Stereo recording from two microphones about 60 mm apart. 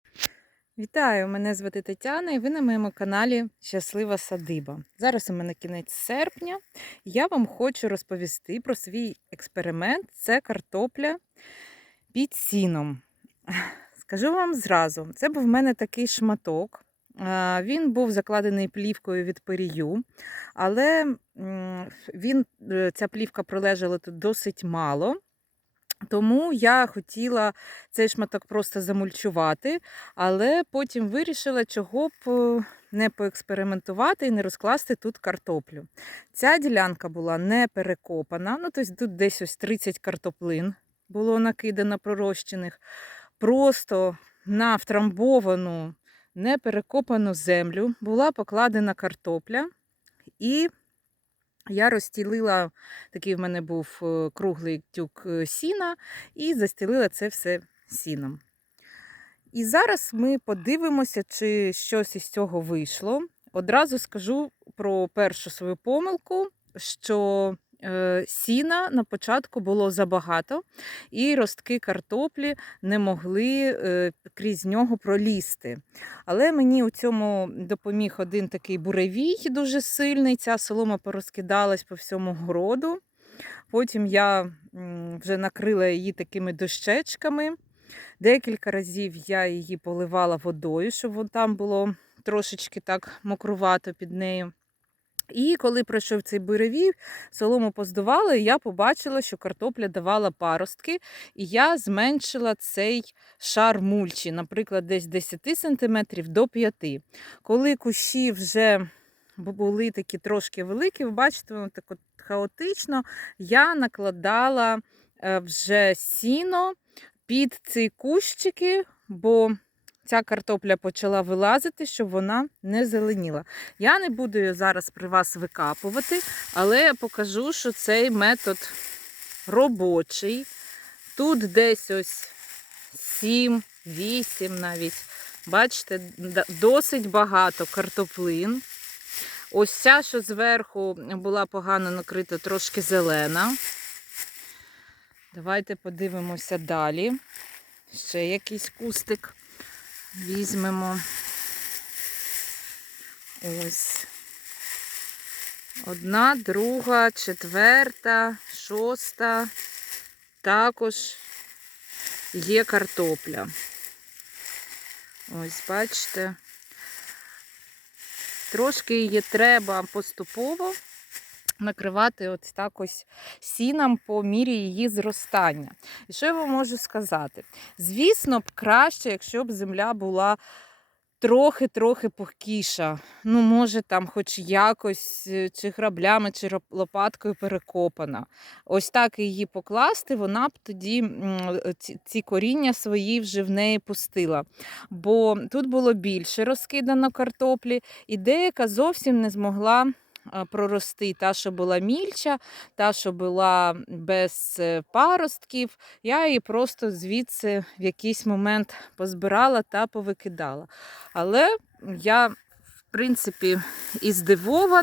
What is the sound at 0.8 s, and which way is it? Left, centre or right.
Speech, left.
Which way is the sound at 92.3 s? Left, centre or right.
Centre.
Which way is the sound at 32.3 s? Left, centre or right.
Left.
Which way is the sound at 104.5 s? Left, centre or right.
Centre.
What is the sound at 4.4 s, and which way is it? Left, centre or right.
Speech, left.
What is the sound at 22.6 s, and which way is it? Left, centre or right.
Speech, left.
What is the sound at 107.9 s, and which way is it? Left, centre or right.
Speech, left.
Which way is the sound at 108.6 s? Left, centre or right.
Left.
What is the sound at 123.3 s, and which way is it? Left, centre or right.
Speech, left.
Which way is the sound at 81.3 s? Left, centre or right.
Left.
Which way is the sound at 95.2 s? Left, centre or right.
Left.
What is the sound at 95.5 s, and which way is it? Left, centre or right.
Speech, left.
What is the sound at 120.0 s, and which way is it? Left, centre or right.
Speech, centre.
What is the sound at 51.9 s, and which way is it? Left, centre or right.
Speech, left.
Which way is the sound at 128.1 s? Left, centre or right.
Centre.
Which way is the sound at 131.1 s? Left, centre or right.
Right.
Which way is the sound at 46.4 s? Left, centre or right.
Centre.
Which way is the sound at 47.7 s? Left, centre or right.
Centre.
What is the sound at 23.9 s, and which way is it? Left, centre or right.
Speech, left.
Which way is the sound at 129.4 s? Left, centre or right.
Left.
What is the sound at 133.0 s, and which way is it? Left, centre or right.
Speech, right.